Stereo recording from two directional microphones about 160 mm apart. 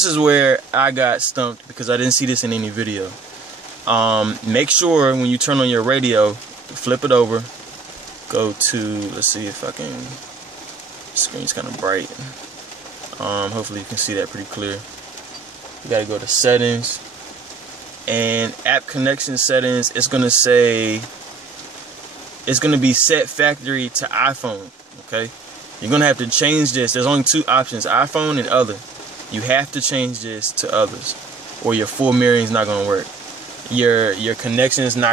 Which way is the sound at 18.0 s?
10° right (ahead or behind).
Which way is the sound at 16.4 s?
10° right (ahead or behind).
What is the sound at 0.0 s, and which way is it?
Speech, 5° right (ahead or behind).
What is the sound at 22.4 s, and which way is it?
Speech, 10° right (ahead or behind).